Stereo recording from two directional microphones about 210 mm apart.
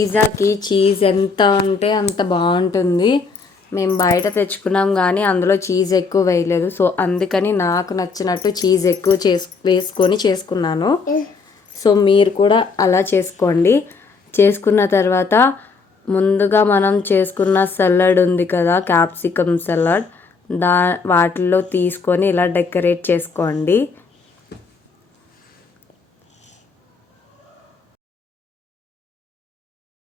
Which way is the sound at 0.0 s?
15° left (ahead or behind).